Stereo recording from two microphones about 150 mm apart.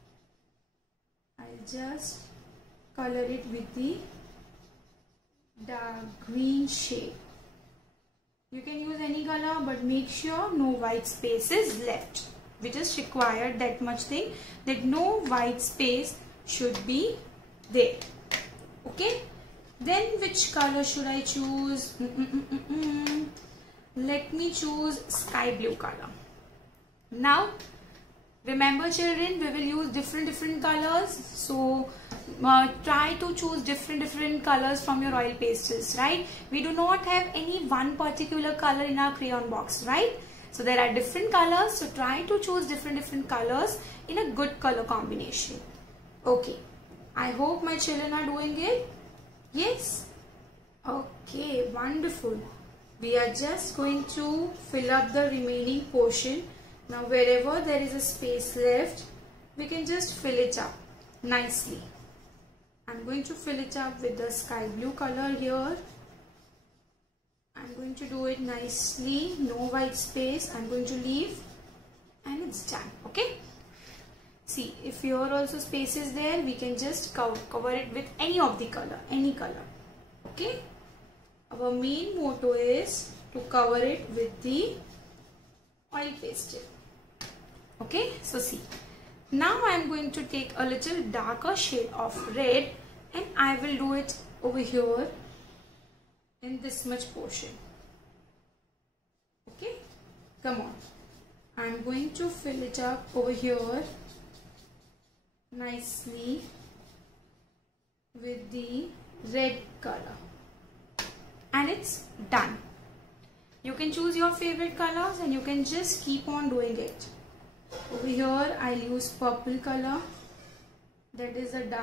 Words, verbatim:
I'll just color it with the dark green shade. You can use any color, but make sure no white space is left. We just require that much thing, that no white space should be there. Okay, then which color should I choose? Mm -mm -mm -mm -mm. Let me choose sky blue color. Now remember children, we will use different different colors, so uh, try to choose different different colors from your oil pastels, right? We do not have any one particular color in our crayon box, right? So there are different colors, so try to choose different different colors in a good color combination. Okay, I hope my children are doing it. Yes? Okay, wonderful. We are just going to fill up the remaining portion. Now wherever there is a space left, we can just fill it up nicely. I'm going to fill it up with the sky blue color here. I'm going to do it nicely, no white space. I'm going to leave and it's done. Okay, see, if here also space is there, we can just cover, cover it with any of the color, any color. Okay, our main motto is to cover it with the oil pastel. Okay, so see, now I am going to take a little darker shade of red and I will do it over here in this much portion. Okay, come on, I am going to fill it up over here nicely with the red color, and it's done. You can choose your favorite colors and you can just keep on doing it. Over here I'll use purple color, that is a dark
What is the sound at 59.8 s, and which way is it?
A woman's voice, 20° left (ahead or behind).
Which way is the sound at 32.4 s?
10° left (ahead or behind).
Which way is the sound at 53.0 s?
20° left (ahead or behind).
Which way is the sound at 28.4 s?
15° left (ahead or behind).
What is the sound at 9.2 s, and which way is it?
A woman's voice, 20° left (ahead or behind).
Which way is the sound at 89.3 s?
5° left (ahead or behind).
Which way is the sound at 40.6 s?
10° left (ahead or behind).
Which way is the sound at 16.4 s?
25° left (ahead or behind).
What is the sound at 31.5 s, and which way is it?
A woman's voice, 25° left (ahead or behind).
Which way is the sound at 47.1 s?
20° left (ahead or behind).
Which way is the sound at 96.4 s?
25° left (ahead or behind).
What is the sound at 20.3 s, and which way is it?
A woman's voice, 30° left (ahead or behind).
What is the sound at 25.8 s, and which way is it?
A woman's voice, 10° left (ahead or behind).